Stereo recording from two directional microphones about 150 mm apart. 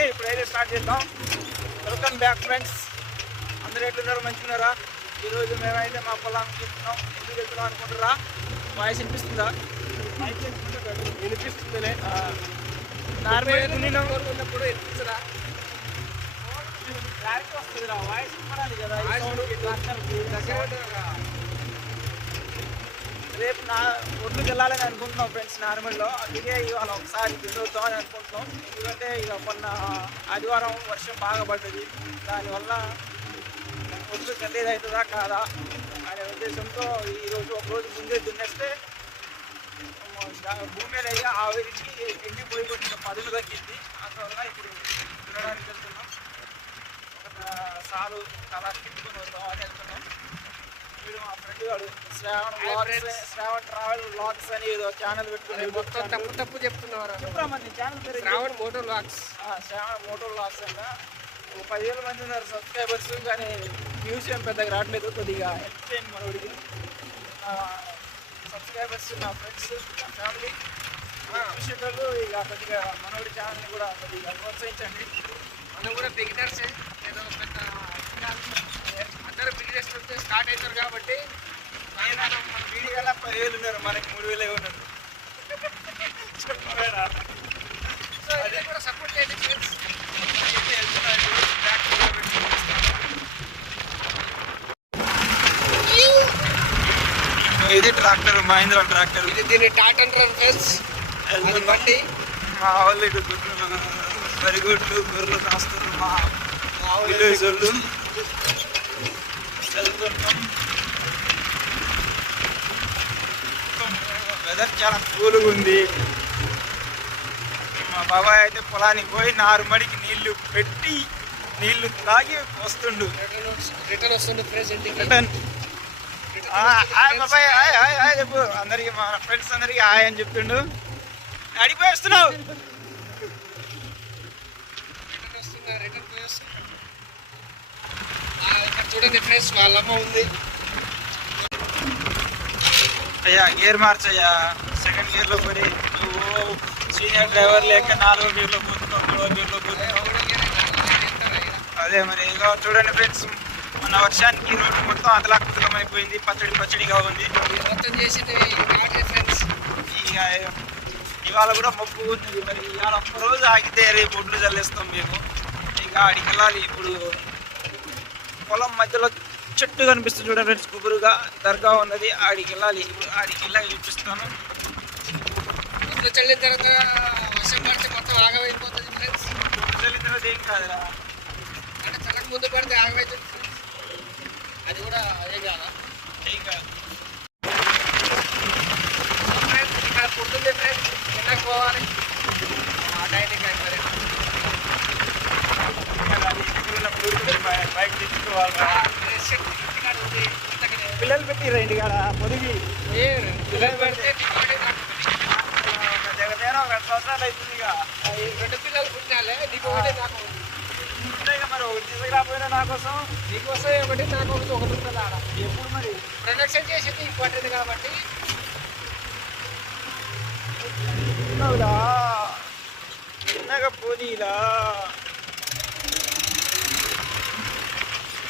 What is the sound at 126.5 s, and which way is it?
Speech, 10° right (ahead or behind).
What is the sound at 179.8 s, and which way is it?
Speech, 25° right (ahead or behind).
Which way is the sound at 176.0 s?
90° right.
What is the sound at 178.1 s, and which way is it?
Speech, 85° right.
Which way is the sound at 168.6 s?
10° right (ahead or behind).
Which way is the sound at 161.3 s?
20° right (ahead or behind).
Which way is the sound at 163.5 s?
25° right (ahead or behind).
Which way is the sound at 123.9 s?
90° right.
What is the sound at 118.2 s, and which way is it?
Speech, 10° right (ahead or behind).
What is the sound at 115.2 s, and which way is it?
Speech, 10° right (ahead or behind).